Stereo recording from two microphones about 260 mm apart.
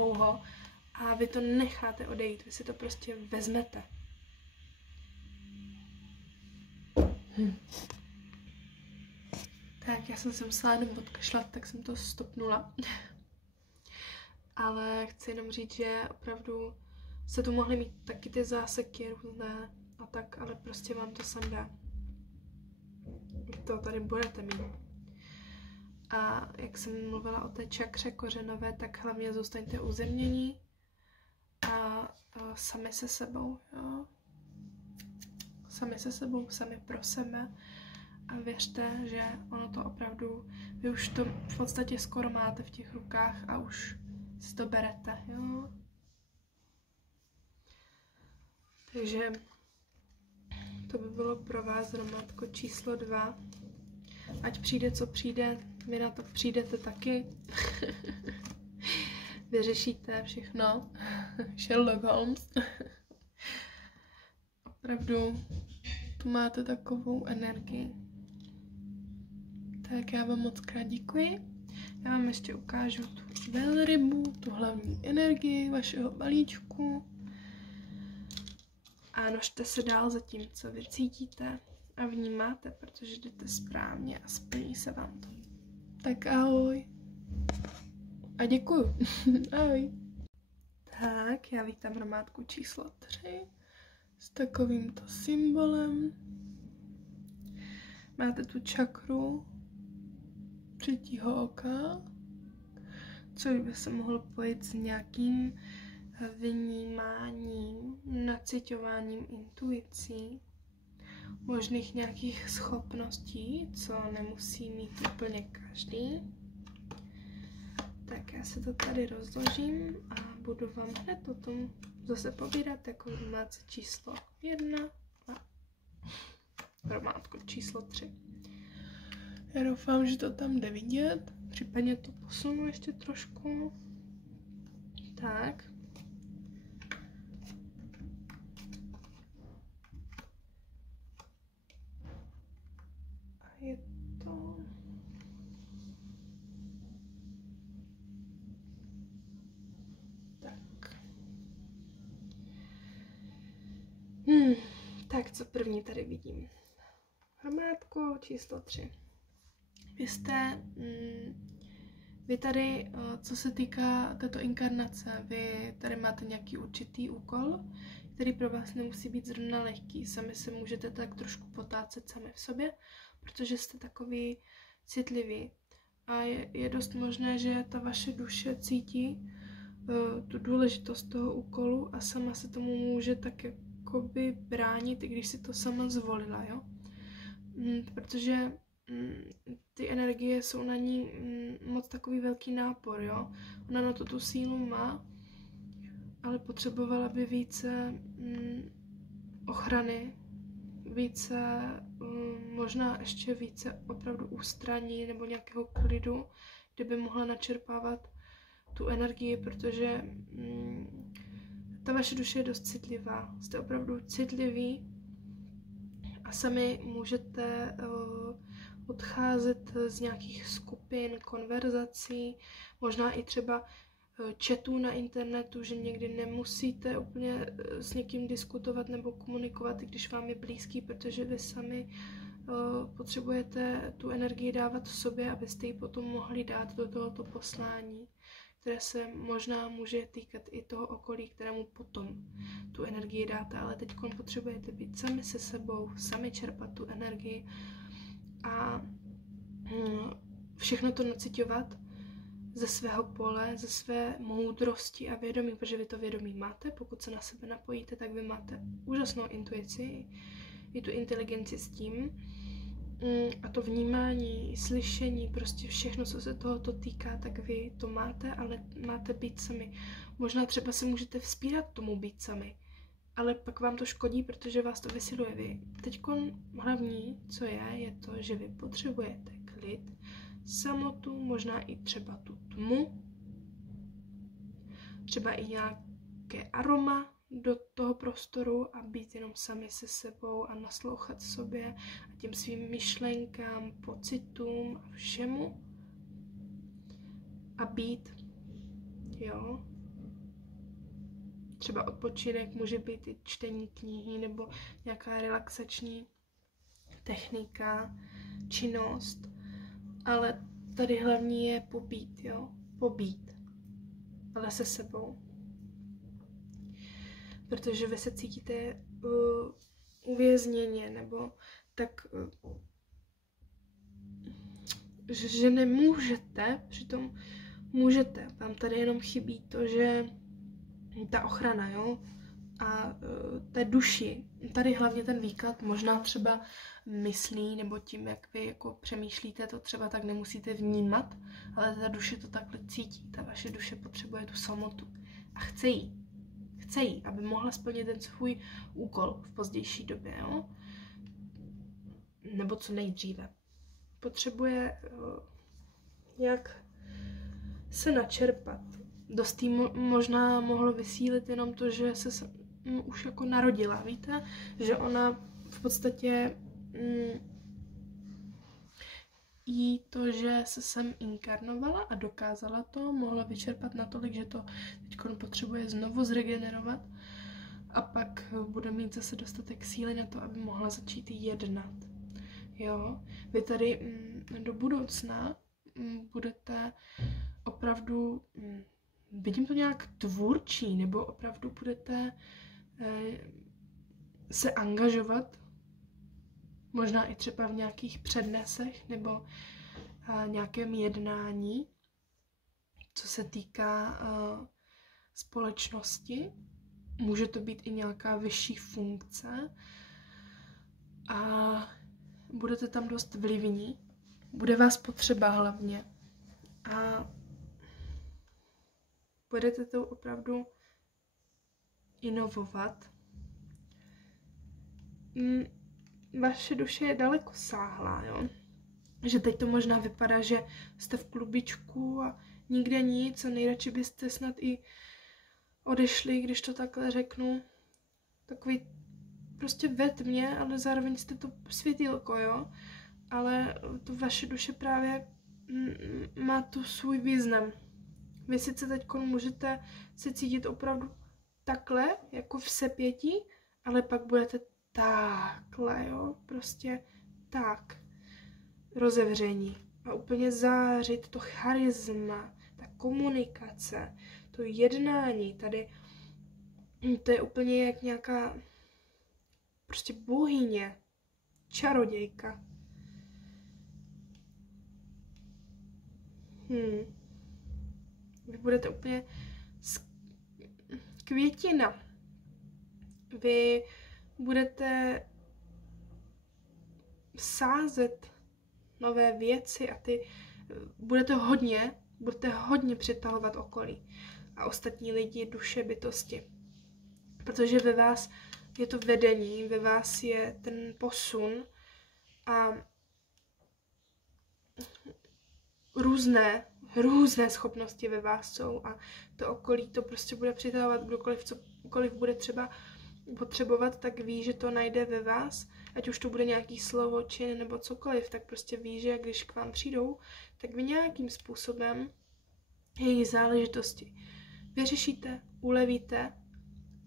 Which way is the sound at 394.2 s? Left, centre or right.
Right.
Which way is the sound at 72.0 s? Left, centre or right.
Right.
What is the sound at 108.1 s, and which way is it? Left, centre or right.
Speech, right.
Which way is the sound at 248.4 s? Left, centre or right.
Right.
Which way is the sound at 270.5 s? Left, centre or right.
Right.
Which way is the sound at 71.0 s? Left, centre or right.
Right.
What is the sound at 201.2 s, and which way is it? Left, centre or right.
Speech, right.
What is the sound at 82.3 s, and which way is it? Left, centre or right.
Speech, right.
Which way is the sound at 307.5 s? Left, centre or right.
Right.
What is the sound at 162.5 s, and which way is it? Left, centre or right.
Speech, right.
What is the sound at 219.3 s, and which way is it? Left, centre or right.
Speech, right.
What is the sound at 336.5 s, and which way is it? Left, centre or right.
Speech, right.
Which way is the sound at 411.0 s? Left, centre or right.
Right.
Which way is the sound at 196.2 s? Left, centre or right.
Right.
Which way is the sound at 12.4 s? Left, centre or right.
Right.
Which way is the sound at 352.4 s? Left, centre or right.
Right.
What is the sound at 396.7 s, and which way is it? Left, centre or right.
A woman's voice, right.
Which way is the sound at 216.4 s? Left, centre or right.
Right.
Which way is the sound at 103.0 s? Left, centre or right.
Right.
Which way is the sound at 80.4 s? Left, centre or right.
Right.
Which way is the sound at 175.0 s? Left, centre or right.
Right.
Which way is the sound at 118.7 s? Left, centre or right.
Right.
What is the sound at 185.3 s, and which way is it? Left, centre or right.
Speech, right.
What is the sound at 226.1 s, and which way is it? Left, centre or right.
Speech, right.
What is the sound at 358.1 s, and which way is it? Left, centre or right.
Speech, right.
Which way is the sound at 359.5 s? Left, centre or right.
Right.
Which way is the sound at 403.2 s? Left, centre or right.
Right.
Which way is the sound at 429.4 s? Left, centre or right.
Right.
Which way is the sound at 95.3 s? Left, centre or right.
Right.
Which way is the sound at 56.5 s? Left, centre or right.
Right.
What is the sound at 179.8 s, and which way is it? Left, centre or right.
Speech, right.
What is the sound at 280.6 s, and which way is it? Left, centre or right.
Speech, right.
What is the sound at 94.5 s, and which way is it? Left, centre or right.
Speech, right.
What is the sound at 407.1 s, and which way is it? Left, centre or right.
A woman's voice, right.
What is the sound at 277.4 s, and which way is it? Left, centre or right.
Speech, right.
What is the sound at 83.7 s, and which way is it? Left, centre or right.
Speech, right.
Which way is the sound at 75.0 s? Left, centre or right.
Right.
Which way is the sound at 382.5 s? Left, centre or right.
Right.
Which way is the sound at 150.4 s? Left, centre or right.
Right.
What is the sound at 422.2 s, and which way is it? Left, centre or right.
A woman's voice, right.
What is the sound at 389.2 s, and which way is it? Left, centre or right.
A woman's voice, right.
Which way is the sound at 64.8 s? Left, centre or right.
Right.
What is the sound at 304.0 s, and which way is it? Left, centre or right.
Speech, right.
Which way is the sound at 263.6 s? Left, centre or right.
Right.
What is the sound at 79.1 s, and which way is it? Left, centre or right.
Speech, right.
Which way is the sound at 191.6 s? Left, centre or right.
Right.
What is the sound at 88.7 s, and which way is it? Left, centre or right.
Speech, right.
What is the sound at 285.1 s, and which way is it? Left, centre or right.
Speech, right.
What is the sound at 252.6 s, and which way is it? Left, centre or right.
Speech, right.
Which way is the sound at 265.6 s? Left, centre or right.
Right.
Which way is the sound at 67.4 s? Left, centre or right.
Right.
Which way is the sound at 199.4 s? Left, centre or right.
Right.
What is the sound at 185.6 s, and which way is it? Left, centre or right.
Speech, right.